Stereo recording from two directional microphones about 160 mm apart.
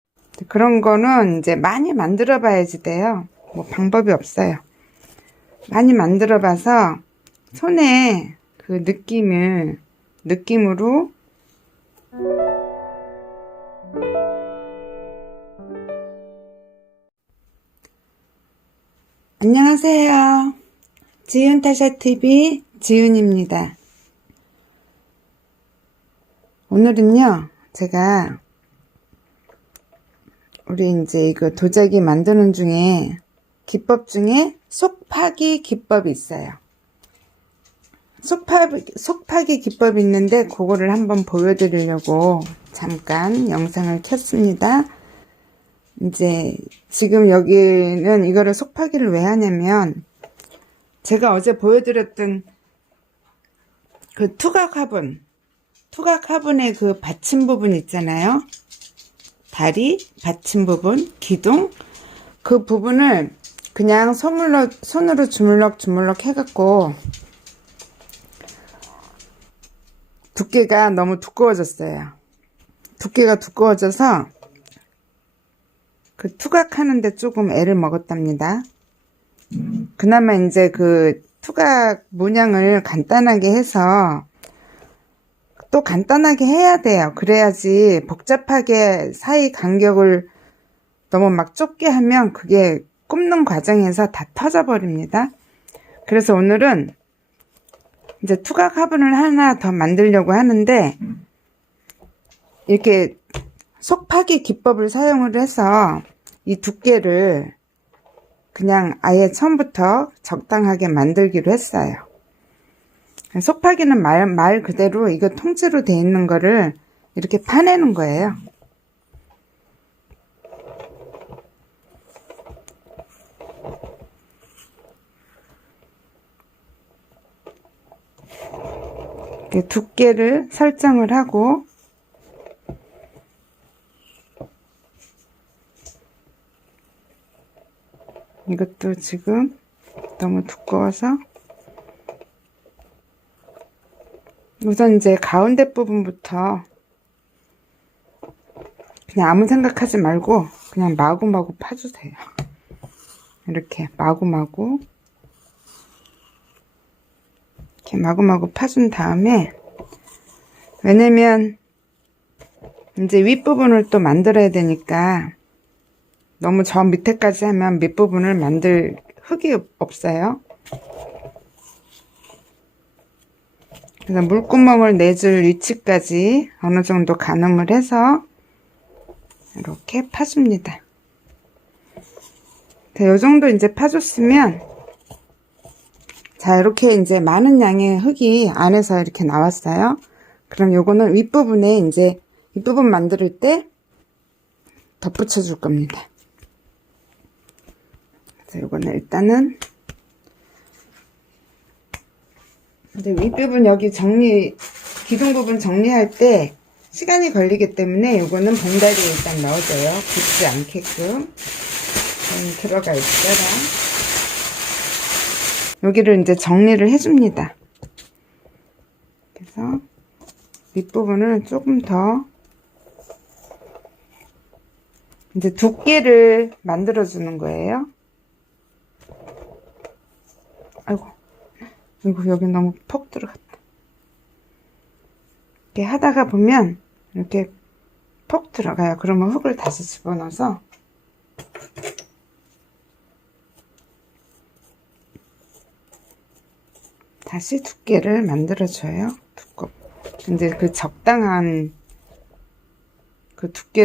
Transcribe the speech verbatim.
그런 거는 이제 많이 만들어 봐야지 돼요. 뭐 방법이 없어요. 많이 만들어 봐서 손에 그 느낌을 느낌으로 안녕하세요. 지윤타샤티비 지윤입니다. 오늘은요, 제가 우리 이제 이거 도자기 만드는 중에 기법 중에 속파기 기법이 있어요. 속파기, 속파기 기법이 있는데 그거를 한번 보여드리려고 잠깐 영상을 켰습니다. 이제 지금 여기는 이거를 속파기를 왜 하냐면 제가 어제 보여드렸던 그 투각 화분 투각 화분의 그 받침 부분 있잖아요. 다리 받침 부분, 기둥 그 부분을 그냥 손으로, 손으로 주물럭 주물럭 해갖고 두께가 너무 두꺼워졌어요. 두께가 두꺼워져서 그 투각하는데 조금 애를 먹었답니다. 그나마 이제 그 투각 문양을 간단하게 해서 또 간단하게 해야 돼요. 그래야지 복잡하게 사이 간격을 너무 막 좁게 하면 그게 굽는 과정에서 다 터져 버립니다. 그래서 오늘은 이제 투각 화분을 하나 더 만들려고 하는데 이렇게 속파기 기법을 사용을 해서 이 두께를 그냥 아예 처음부터 적당하게 만들기로 했어요. 속파기는 말, 말 그대로 이거 통째로 돼 있는 거를 이렇게 파내는 거예요. 두께를 설정을 하고 이것도 지금 너무 두꺼워서 우선 이제 가운데 부분부터 그냥 아무 생각하지 말고 그냥 마구마구 파주세요. 이렇게 마구마구 이렇게 마구마구 파준 다음에 왜냐면 이제 윗부분을 또 만들어야 되니까 너무 저 밑에까지 하면 밑부분을 만들 흙이 없어요. 그래서 물구멍을 내줄 위치까지 어느 정도 가늠을 해서 이렇게 파줍니다. 이 정도 이제 파줬으면 자 이렇게 이제 많은 양의 흙이 안에서 이렇게 나왔어요. 그럼 요거는 윗부분에 이제 윗부분 만들 때 덧붙여 줄 겁니다. 그래서 요거는 일단은 근데 윗부분 여기 정리, 기둥 부분 정리할 때 시간이 걸리기 때문에 요거는 봉다리에 일단 넣어줘요. 붙지 않게끔. 들어가 있어라. 여기를 이제 정리를 해줍니다. 그래서 윗부분을 조금 더 이제 두께를 만들어주는 거예요. 아이고. 이거 여기 너무 퍽 들어갔다. 이렇게 하다가 보면 이렇게 퍽 들어가요. 그러면 흙을 다시 집어넣어서 다시 두께를 만들어줘요. 두껍. 이제 그 적당한 그 두께를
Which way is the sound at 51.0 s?
40° right (ahead or behind).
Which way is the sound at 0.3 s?
Centre (ahead or behind).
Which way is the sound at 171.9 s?
5° left (ahead or behind).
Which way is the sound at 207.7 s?
45° left (ahead or behind).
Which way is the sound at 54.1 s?
55° right (ahead or behind).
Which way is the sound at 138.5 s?
10° right (ahead or behind).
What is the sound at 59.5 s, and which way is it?
Speech, 45° right (ahead or behind).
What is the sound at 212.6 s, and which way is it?
Speech, 40° left (ahead or behind).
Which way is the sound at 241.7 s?
Centre (ahead or behind).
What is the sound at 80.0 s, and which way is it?
Speech, 15° right (ahead or behind).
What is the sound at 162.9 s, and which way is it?
Speech, centre (ahead or behind).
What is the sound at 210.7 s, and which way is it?
Speech, 50° left (ahead or behind).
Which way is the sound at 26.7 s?
30° right (ahead or behind).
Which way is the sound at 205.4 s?
55° left (ahead or behind).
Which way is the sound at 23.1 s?
35° right (ahead or behind).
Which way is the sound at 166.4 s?
10° right (ahead or behind).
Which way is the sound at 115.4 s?
20° right (ahead or behind).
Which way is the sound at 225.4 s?
10° left (ahead or behind).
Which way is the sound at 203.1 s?
40° left (ahead or behind).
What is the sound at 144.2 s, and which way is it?
Speech, 10° right (ahead or behind).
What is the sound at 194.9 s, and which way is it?
Speech, 25° right (ahead or behind).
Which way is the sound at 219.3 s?
5° left (ahead or behind).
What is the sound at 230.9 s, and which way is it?
A woman's voice, 10° left (ahead or behind).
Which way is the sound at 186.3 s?
20° right (ahead or behind).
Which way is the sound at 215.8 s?
Centre (ahead or behind).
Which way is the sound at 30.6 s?
20° right (ahead or behind).